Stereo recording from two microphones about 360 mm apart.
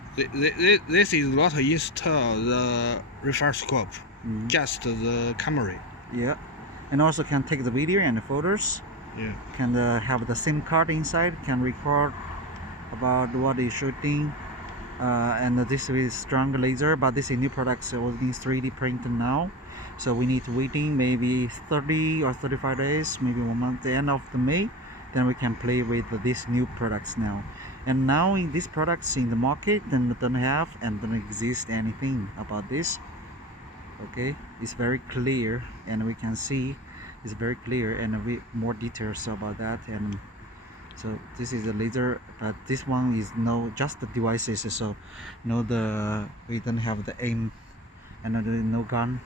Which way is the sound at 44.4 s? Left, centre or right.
Centre.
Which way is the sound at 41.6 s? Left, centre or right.
Right.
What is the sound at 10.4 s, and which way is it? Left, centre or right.
Speech, centre.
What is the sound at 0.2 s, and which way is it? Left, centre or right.
Speech, left.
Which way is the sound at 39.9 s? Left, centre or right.
Right.